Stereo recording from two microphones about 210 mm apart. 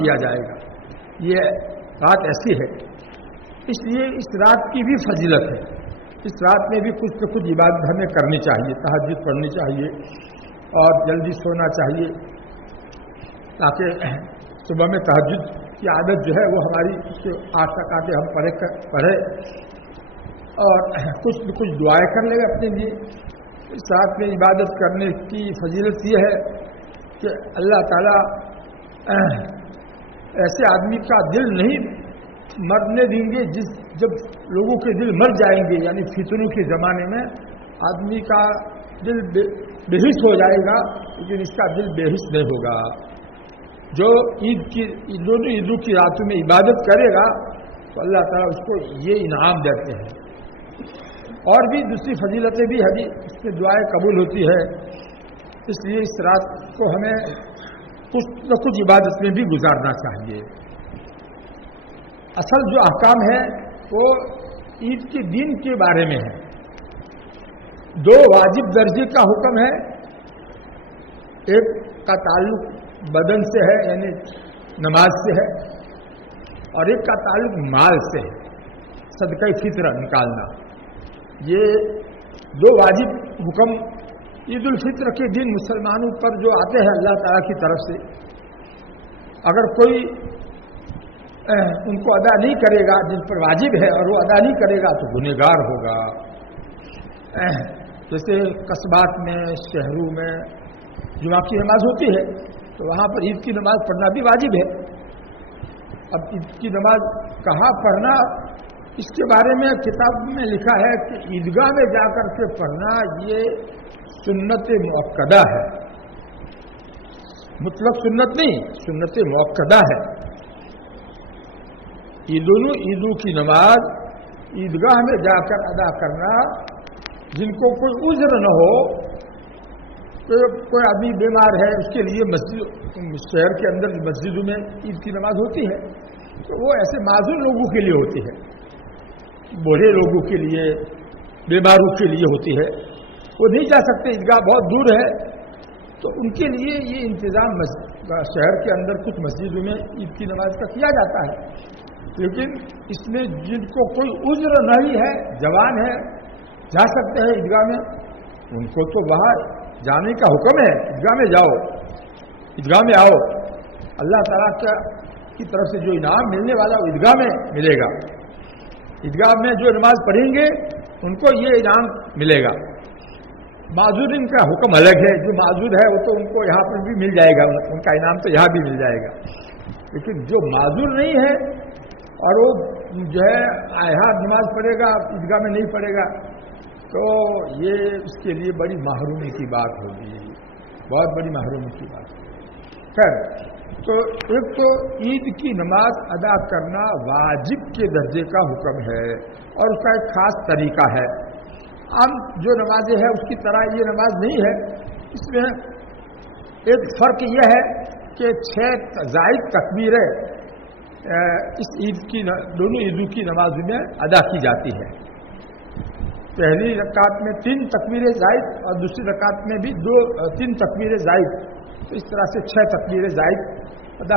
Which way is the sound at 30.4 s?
50° right (ahead or behind).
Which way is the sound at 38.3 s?
60° right (ahead or behind).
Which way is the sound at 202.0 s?
50° right (ahead or behind).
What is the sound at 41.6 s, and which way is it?
A man's voice, 55° right (ahead or behind).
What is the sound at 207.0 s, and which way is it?
A man's voice, 55° right (ahead or behind).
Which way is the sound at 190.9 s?
45° right (ahead or behind).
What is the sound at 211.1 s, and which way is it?
A man's voice, 60° right (ahead or behind).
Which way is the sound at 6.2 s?
60° right (ahead or behind).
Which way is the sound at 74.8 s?
55° right (ahead or behind).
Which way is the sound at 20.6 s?
50° right (ahead or behind).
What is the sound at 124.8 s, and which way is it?
A man's voice, 50° right (ahead or behind).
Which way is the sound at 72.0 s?
55° right (ahead or behind).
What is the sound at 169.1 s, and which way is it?
A man's voice, 50° right (ahead or behind).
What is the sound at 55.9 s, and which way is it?
A man's voice, 60° right (ahead or behind).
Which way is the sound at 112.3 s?
60° right (ahead or behind).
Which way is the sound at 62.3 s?
50° right (ahead or behind).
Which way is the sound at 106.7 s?
55° right (ahead or behind).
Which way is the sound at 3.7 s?
55° right (ahead or behind).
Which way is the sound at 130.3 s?
55° right (ahead or behind).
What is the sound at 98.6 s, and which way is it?
A man's voice, 55° right (ahead or behind).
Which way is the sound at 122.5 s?
60° right (ahead or behind).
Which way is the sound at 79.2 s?
55° right (ahead or behind).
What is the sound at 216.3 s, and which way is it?
A man's voice, 55° right (ahead or behind).